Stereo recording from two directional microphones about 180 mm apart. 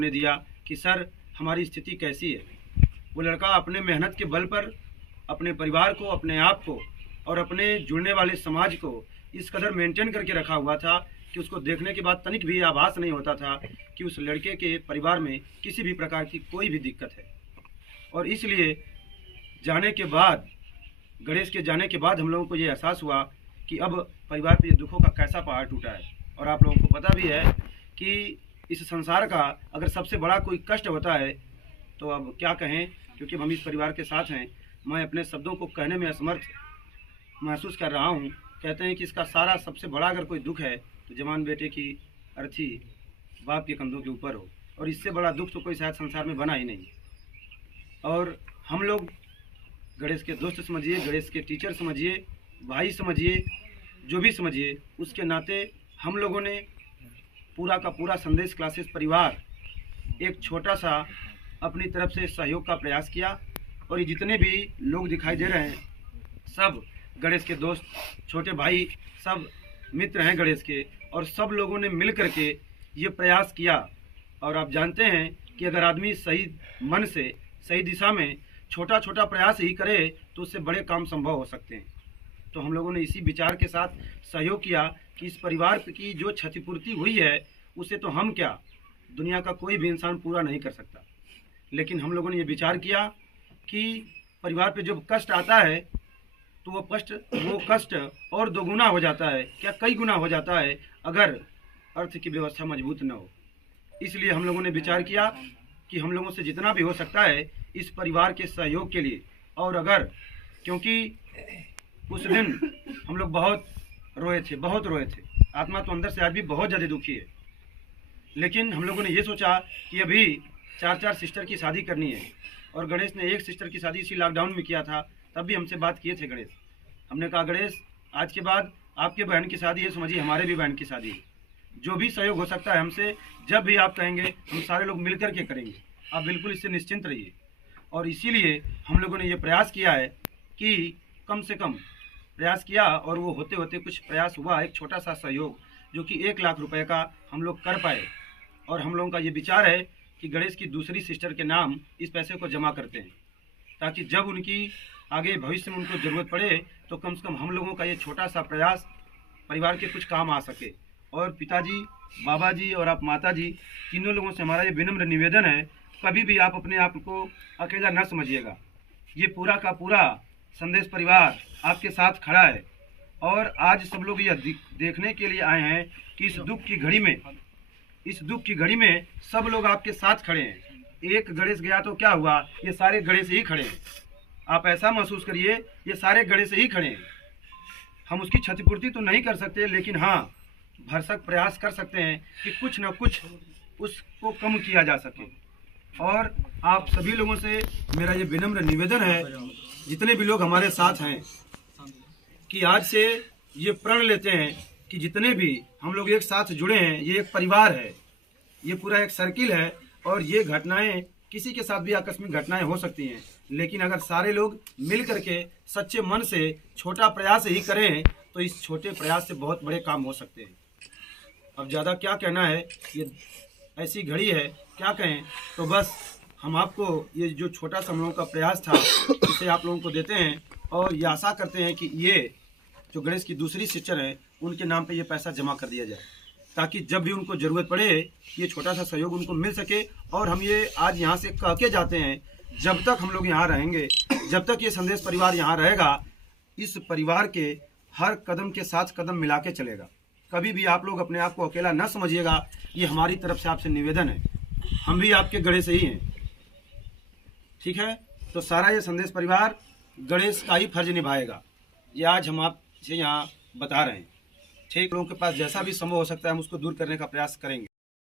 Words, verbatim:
ने दिया कि सर हमारी स्थिति कैसी है। वो लड़का अपने मेहनत के बल पर अपने परिवार को, अपने आप को और अपने जुड़ने वाले समाज को इस कदर मेंटेन करके रखा हुआ था कि उसको देखने के बाद तनिक भी आभास नहीं होता था कि उस लड़के के परिवार में किसी भी प्रकार की कोई भी दिक्कत है। और इसलिए जाने के बाद, गणेश के जाने के बाद हम लोगों को ये एहसास हुआ कि अब परिवार पे दुखों का कैसा पहाड़ टूटा है। और आप लोगों को पता भी है कि इस संसार का अगर सबसे बड़ा कोई कष्ट होता है तो अब क्या कहें, क्योंकि हम इस परिवार के साथ हैं। मैं अपने शब्दों को कहने में असमर्थ महसूस कर रहा हूँ। कहते हैं कि इसका सारा सबसे बड़ा अगर कोई दुख है तो जवान बेटे की अर्थी बाप के कंधों के ऊपर हो, और इससे बड़ा दुख तो कोई शायद संसार में बना ही नहीं। और हम लोग गणेश के दोस्त समझिए, गणेश के टीचर समझिए, भाई समझिए, जो भी समझिए, उसके नाते हम लोगों ने पूरा का पूरा संदेश क्लासेस परिवार एक छोटा सा अपनी तरफ से सहयोग का प्रयास किया। और ये जितने भी लोग दिखाई दे रहे हैं सब गणेश के दोस्त, छोटे भाई, सब मित्र हैं गणेश के, और सब लोगों ने मिल कर के ये प्रयास किया। और आप जानते हैं कि अगर आदमी सही मन से, सही दिशा में छोटा छोटा प्रयास ही करे तो उससे बड़े काम संभव हो सकते हैं। तो हम लोगों ने इसी विचार के साथ सहयोग किया कि इस परिवार की जो क्षतिपूर्ति हुई है उसे तो हम क्या, दुनिया का कोई भी इंसान पूरा नहीं कर सकता। लेकिन हम लोगों ने ये विचार किया कि परिवार पे जो कष्ट आता है तो वो कष्ट वो कष्ट और दोगुना हो जाता है, क्या कई गुना हो जाता है अगर अर्थ की व्यवस्था मजबूत न हो। इसलिए हम लोगों ने विचार किया कि हम लोगों से जितना भी हो सकता है इस परिवार के सहयोग के लिए। और अगर, क्योंकि उस दिन हम लोग बहुत रोए थे, बहुत रोए थे, आत्मा तो अंदर से आज भी बहुत ज़्यादा दुखी है। लेकिन हम लोगों ने ये सोचा कि अभी चार चार सिस्टर की शादी करनी है, और गणेश ने एक सिस्टर की शादी इसी लॉकडाउन में किया था, तब भी हमसे बात किए थे गणेश। हमने कहा गणेश आज के बाद आपके बहन की शादी है, समझिए हमारे भी बहन की शादी है, जो भी सहयोग हो सकता है हमसे, जब भी आप कहेंगे हम सारे लोग मिल कर के करेंगे, आप बिल्कुल इससे निश्चिंत रहिए। और इसीलिए हम लोगों ने ये प्रयास किया है कि कम से कम प्रयास किया, और वो होते होते कुछ प्रयास हुआ, एक छोटा सा सहयोग जो कि एक लाख रुपए का हम लोग कर पाए। और हम लोगों का ये विचार है कि गणेश की दूसरी सिस्टर के नाम इस पैसे को जमा करते हैं, ताकि जब उनकी आगे भविष्य में उनको ज़रूरत पड़े तो कम से कम हम लोगों का ये छोटा सा प्रयास परिवार के कुछ काम आ सके। और पिताजी, बाबा जी और आप माता जी, तीनों लोगों से हमारा ये विनम्र निवेदन है, कभी भी आप अपने आप को अकेला न समझिएगा। ये पूरा का पूरा संदेश परिवार आपके साथ खड़ा है। और आज सब लोग यह देखने के लिए आए हैं कि इस दुख की घड़ी में, इस दुख की घड़ी में सब लोग आपके साथ खड़े हैं। एक गणेश गया तो क्या हुआ, ये सारे गणेश ही खड़े हैं। आप ऐसा महसूस करिए, ये सारे गणेश ही खड़े हैं। हम उसकी क्षतिपूर्ति तो नहीं कर सकते, लेकिन हाँ भरसक प्रयास कर सकते हैं कि कुछ न कुछ उसको कम किया जा सके। और आप सभी लोगों से मेरा ये विनम्र निवेदन है, जितने भी लोग हमारे साथ हैं, कि आज से ये प्रण लेते हैं कि जितने भी हम लोग एक साथ जुड़े हैं, ये एक परिवार है, ये पूरा एक सर्किल है। और ये घटनाएं किसी के साथ भी आकस्मिक घटनाएं हो सकती हैं, लेकिन अगर सारे लोग मिल करके सच्चे मन से छोटा प्रयास ही करें तो इस छोटे प्रयास से बहुत बड़े काम हो सकते हैं। अब ज़्यादा क्या कहना है, ये ऐसी घड़ी है, क्या कहें। तो बस हम आपको ये जो छोटा सा हम लोगों का प्रयास था इसे आप लोगों को देते हैं, और ये आशा करते हैं कि ये जो गणेश की दूसरी सिस्टर है उनके नाम पे ये पैसा जमा कर दिया जाए, ताकि जब भी उनको ज़रूरत पड़े ये छोटा सा सहयोग उनको मिल सके। और हम ये आज यहाँ से कह के जाते हैं, जब तक हम लोग यहाँ रहेंगे, जब तक ये संदेश परिवार यहाँ रहेगा, इस परिवार के हर कदम के साथ कदम मिला के चलेगा। कभी भी आप लोग अपने आप को अकेला न समझिएगा, ये हमारी तरफ से आपसे निवेदन है। हम भी आपके गणेश ही हैं, ठीक है। तो सारा ये संदेश परिवार गणेश का ही फर्ज निभाएगा, ये आज हम आपसे यहाँ बता रहे हैं। ठीक, लोगों के पास जैसा भी संभव हो सकता है हम उसको दूर करने का प्रयास करेंगे।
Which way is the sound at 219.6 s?
5° left (ahead or behind).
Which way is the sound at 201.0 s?
15° left (ahead or behind).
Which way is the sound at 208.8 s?
5° left (ahead or behind).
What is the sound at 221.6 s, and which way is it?
Speech, 10° left (ahead or behind).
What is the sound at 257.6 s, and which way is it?
A man's voice, 20° left (ahead or behind).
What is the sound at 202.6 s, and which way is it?
Speech, 5° left (ahead or behind).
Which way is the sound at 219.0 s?
Centre (ahead or behind).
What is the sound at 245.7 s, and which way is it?
A man's voice, 15° left (ahead or behind).